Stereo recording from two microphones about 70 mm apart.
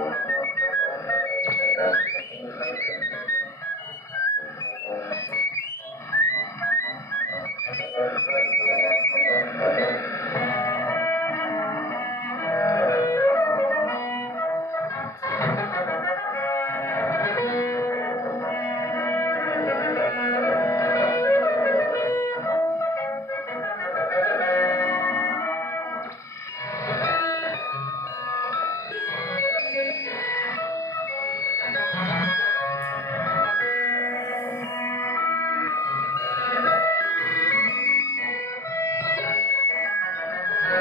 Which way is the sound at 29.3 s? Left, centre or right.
Left.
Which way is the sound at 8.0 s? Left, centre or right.
Left.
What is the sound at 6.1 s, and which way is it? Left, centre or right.
Music, left.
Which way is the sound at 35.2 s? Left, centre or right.
Left.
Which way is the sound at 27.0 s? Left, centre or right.
Left.